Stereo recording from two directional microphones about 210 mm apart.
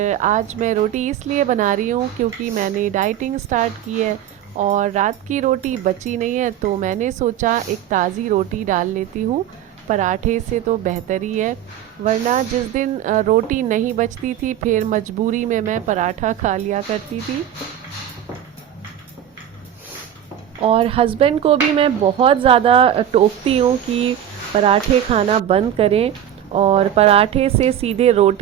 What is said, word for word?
आज मैं रोटी इसलिए बना रही हूँ क्योंकि मैंने डाइटिंग स्टार्ट की है और रात की रोटी बची नहीं है, तो मैंने सोचा एक ताज़ी रोटी डाल लेती हूँ। पराठे से तो बेहतर ही है, वरना जिस दिन रोटी नहीं बचती थी फिर मजबूरी में मैं पराठा खा लिया करती थी। और हस्बैंड को भी मैं बहुत ज़्यादा टोकती हूँ कि पराठे खाना बंद करें और पराठे से सीधे रोटी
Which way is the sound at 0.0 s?
35° right (ahead or behind).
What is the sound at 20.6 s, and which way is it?
Speech, 25° right (ahead or behind).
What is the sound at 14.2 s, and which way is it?
Speech, 35° right (ahead or behind).